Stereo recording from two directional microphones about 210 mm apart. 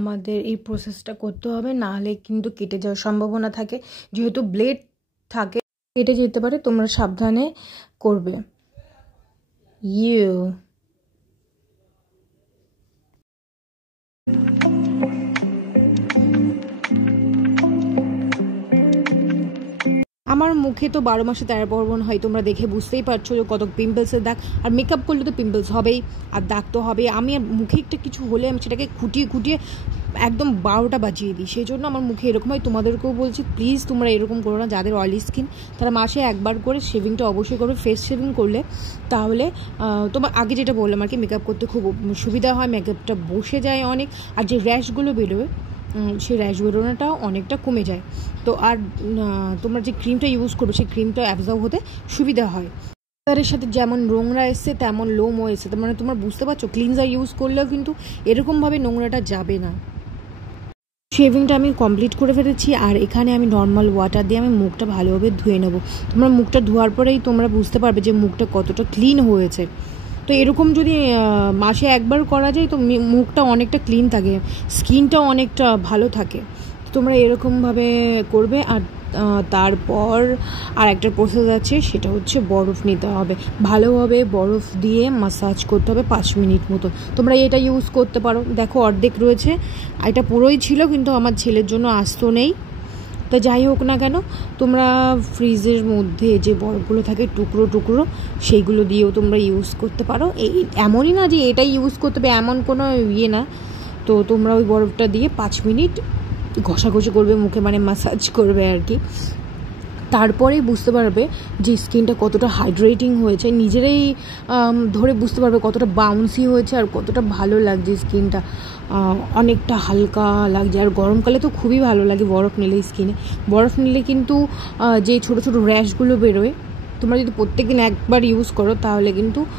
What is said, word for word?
আমাদের এই প্রসেসটা করতে হবে, না হলে কিন্তু কেটে যাওয়ার সম্ভাবনা থাকে, যেহেতু ব্লেড থাকে কেটে যেতে পারে, তোমরা সাবধানে করবে। ইউ আমার মুখে তো বারো মাসে তেরো পার্বণ হয়, তোমরা দেখে বুঝতেই পারছো যে কত পিম্পলসের দাগ, আর মেকআপ করলে তো পিম্পলস হবেই আর দাগ তো হবে। আমি মুখে একটা কিছু হলে আমি সেটাকে খুঁটিয়ে খুঁটিয়ে একদম বারোটা বাজিয়ে দিই, সেই জন্য আমার মুখে এরকম হয়। তোমাদেরকেও বলছি প্লিজ তোমরা এরকম করো না, যাদের অয়েলি স্কিন তারা মাসে একবার করে শেভিংটা অবশ্যই করবে। ফেস শেভিং করলে তাহলে তোমার আগে যেটা বললাম আর কি, মেকআপ করতে খুব সুবিধা হয়, মেকআপটা বসে যায় অনেক, আর যে র্যাশগুলো বেরোবে সেই র্যাশ বেরোনোটাও অনেকটা কমে যায়। তো আর তোমরা যে ক্রিমটা ইউজ করবে সেই ক্রিমটা অ্যাবজর্ব হতে সুবিধা হয়। তার সাথে যেমন নোংরা এসছে তেমন লোমও এসছে, তার মানে তোমরা বুঝতে পারছো ক্লিনজার ইউজ করলেও কিন্তু এরকমভাবে নোংরাটা যাবে না। শেভিংটা আমি কমপ্লিট করে ফেলেছি, আর এখানে আমি নর্মাল ওয়াটার দিয়ে আমি মুখটা ভালোভাবে ধুয়ে নেবো। তোমরা মুখটা ধোয়ার পরেই তোমরা বুঝতে পারবে যে মুখটা কতটা ক্লিন হয়েছে। তো এরকম যদি মাসে একবার করা যায় তো মুখটা অনেকটা ক্লিন থাকে, স্কিনটাও অনেকটা ভালো থাকে। তোমরা এরকমভাবে করবে। আর তারপর আর একটা প্রসেস আছে, সেটা হচ্ছে বরফ নিতে হবে, ভালোভাবে বরফ দিয়ে মাসাজ করতে হবে পাঁচ মিনিট মতো। তোমরা এটা ইউজ করতে পারো, দেখো অর্ধেক রয়েছে, এটা পুরোই ছিল কিন্তু আমার ছেলের জন্য আসতো নেই। তো যাই হোক না কেন, তোমরা ফ্রিজের মধ্যে যে বরফগুলো থাকে টুকরো টুকরো সেইগুলো দিয়েও তোমরা ইউজ করতে পারো। এই এমনই না যে এটাই ইউজ করতে হবে, এমন কোনো ইয়ে না। তো তোমরা ওই বরফটা দিয়ে পাঁচ মিনিট ঘষাঘষি করবে মুখে, মানে মাসাজ করবে আর কি। তারপরেই বুঝতে পারবে যে স্কিনটা কতটা হাইড্রেটিং হয়েছে, নিজেরাই ধরে বুঝতে পারবে কতটা বাউন্সি হয়েছে আর কতটা ভালো লাগছে স্কিনটা, অনেকটা হালকা লাগছে। আর গরমকালে তো খুবই ভালো লাগে বরফ নিলে স্কিনে। বরফ নিলে কিন্তু যে ছোটো ছোটো র্যাশগুলো বেরোয়, তোমরা যদি প্রত্যেকদিন একবার ইউজ করো তাহলে কিন্তু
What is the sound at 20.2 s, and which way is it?
Speech, 25° right (ahead or behind).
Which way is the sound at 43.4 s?
35° right (ahead or behind).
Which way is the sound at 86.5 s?
25° right (ahead or behind).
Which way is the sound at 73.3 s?
35° right (ahead or behind).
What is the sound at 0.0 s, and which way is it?
Speech, 10° right (ahead or behind).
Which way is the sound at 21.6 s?
30° right (ahead or behind).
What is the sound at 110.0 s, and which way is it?
A woman's voice, 25° right (ahead or behind).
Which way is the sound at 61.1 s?
30° right (ahead or behind).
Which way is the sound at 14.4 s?
Centre (ahead or behind).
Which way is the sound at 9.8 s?
20° right (ahead or behind).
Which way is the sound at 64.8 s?
35° right (ahead or behind).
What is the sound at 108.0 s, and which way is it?
A woman's voice, 30° right (ahead or behind).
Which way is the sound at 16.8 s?
Centre (ahead or behind).